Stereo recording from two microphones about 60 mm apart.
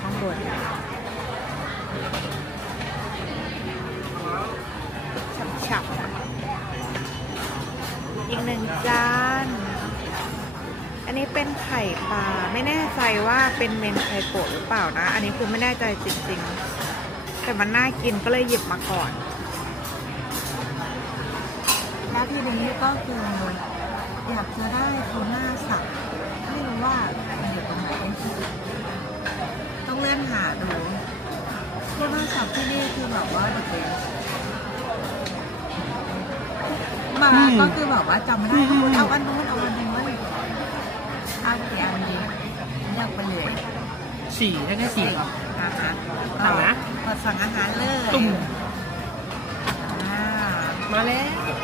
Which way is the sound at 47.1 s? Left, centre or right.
Left.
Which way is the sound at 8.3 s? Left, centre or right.
Left.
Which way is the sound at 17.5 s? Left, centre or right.
Left.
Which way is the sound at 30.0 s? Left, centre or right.
Left.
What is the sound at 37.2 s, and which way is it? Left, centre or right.
A woman's voice, left.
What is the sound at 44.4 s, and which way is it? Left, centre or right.
Speech, right.